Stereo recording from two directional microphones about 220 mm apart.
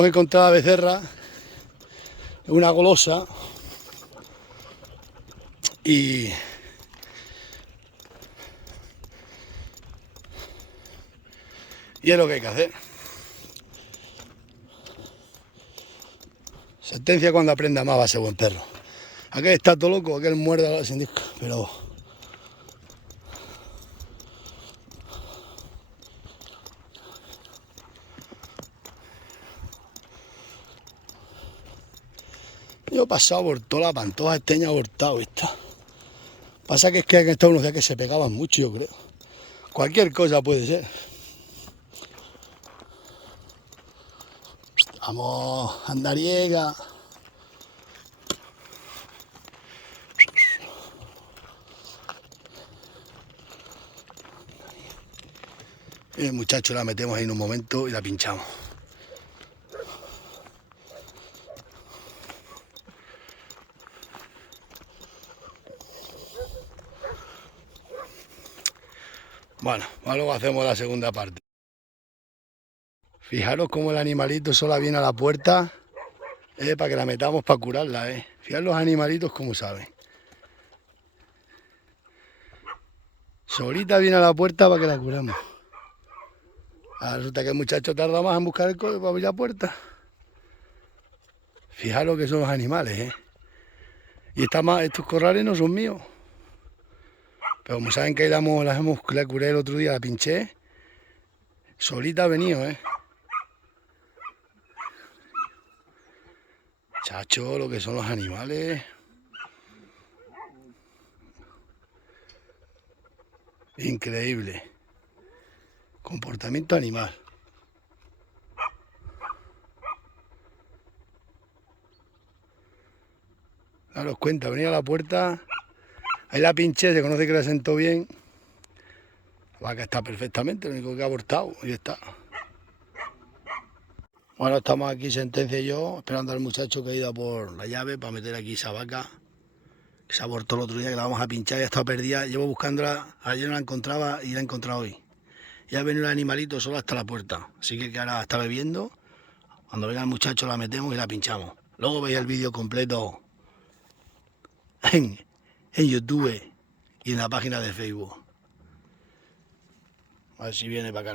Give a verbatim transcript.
He encontrado a becerra, una golosa, y y es lo que hay que hacer. Sentencia cuando aprenda más va a ser buen perro. Aquel está todo loco, aquel muerde sin disco, pero yo he pasado por toda la Pantoja Esteña abortado esta. Pasa que es que han estado unos días que se pegaban mucho, yo creo. Cualquier cosa puede ser. Vamos, andariega. Y el muchacho la metemos ahí en un momento y la pinchamos. Bueno, luego hacemos la segunda parte. Fijaros cómo el animalito sola viene a la puerta eh, para que la metamos para curarla. Eh. Fijaros los animalitos como saben. Solita viene a la puerta para que la curamos. Ahora resulta que el muchacho tarda más en buscar el código para abrir la puerta. Fijaros que son los animales. Eh. Y esta más, estos corrales no son míos. Pero como saben que ahí la, hemos, la, hemos, la curé el otro día, la pinché, solita ha venido, ¿eh? Chacho, lo que son los animales. Increíble. Comportamiento animal. Daros cuenta, venía a la puerta. Ahí la pinché, se conoce que la sentó bien. La vaca está perfectamente, lo único que ha abortado, y está. Bueno, estamos aquí, Sentencia y yo, esperando al muchacho que ha ido a por la llave para meter aquí esa vaca, que se abortó el otro día, que la vamos a pinchar, ya está perdida. Llevo buscándola, ayer no la encontraba y la he encontrado hoy. Ya ha venido el animalito solo hasta la puerta, así que ahora está bebiendo. Cuando venga el muchacho la metemos y la pinchamos. Luego veis el vídeo completo en... en YouTube y en la página de Facebook. A ver si viene para acá.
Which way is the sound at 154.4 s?
5° left (ahead or behind).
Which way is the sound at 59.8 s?
20° left (ahead or behind).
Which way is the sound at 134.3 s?
5° left (ahead or behind).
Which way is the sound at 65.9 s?
40° left (ahead or behind).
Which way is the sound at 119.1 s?
10° left (ahead or behind).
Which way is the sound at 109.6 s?
5° left (ahead or behind).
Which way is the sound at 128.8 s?
10° left (ahead or behind).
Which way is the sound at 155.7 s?
15° left (ahead or behind).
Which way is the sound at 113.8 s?
10° left (ahead or behind).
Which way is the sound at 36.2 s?
20° left (ahead or behind).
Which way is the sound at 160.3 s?
10° left (ahead or behind).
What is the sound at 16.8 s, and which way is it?
A man's voice, 20° left (ahead or behind).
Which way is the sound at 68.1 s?
10° left (ahead or behind).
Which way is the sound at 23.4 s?
20° left (ahead or behind).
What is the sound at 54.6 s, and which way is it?
Biting, 15° left (ahead or behind).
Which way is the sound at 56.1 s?
20° left (ahead or behind).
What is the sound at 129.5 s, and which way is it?
A man's voice, 10° left (ahead or behind).